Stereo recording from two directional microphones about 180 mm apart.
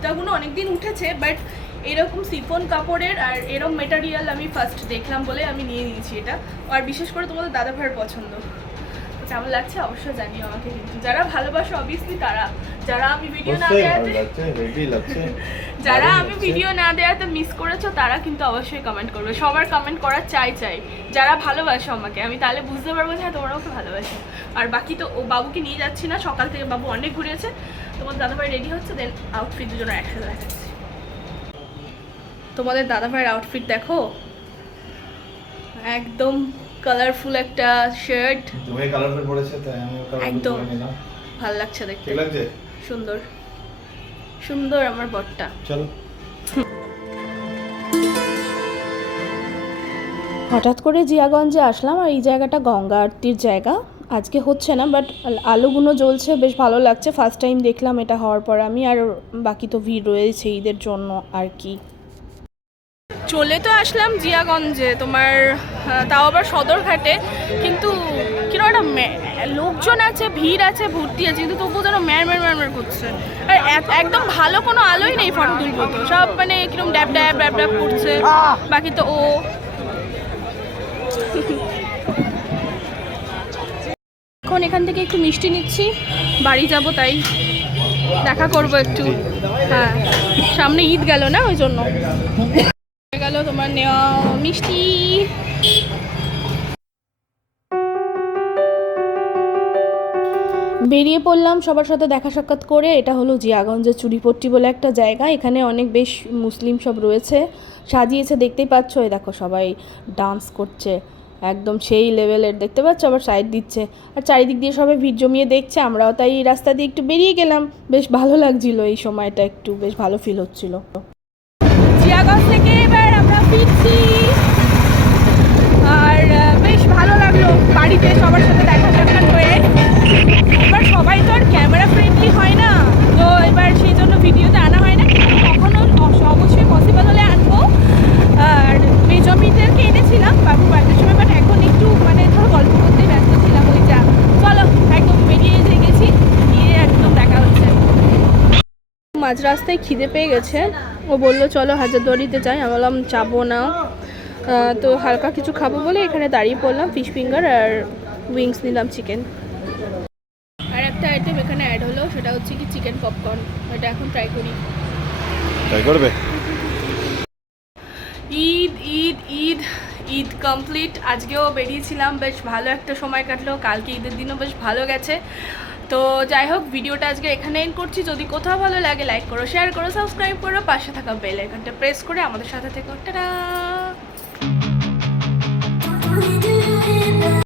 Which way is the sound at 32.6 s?
5° right (ahead or behind).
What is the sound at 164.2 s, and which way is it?
Speech, 50° right (ahead or behind).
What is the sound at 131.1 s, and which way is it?
Speech, centre (ahead or behind).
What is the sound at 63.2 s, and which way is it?
A woman's voice, centre (ahead or behind).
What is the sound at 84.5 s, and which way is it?
A woman's voice, 10° right (ahead or behind).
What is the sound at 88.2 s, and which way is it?
A woman's voice, 5° right (ahead or behind).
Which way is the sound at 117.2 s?
40° left (ahead or behind).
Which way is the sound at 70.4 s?
Centre (ahead or behind).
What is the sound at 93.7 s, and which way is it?
Music, centre (ahead or behind).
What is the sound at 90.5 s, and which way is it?
A woman's voice, 5° right (ahead or behind).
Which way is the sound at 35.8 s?
5° left (ahead or behind).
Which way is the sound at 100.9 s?
30° left (ahead or behind).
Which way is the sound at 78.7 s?
5° right (ahead or behind).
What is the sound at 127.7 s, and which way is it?
Speech, centre (ahead or behind).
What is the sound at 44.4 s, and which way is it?
A woman's voice, centre (ahead or behind).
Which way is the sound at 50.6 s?
25° left (ahead or behind).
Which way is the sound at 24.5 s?
5° right (ahead or behind).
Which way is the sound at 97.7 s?
Centre (ahead or behind).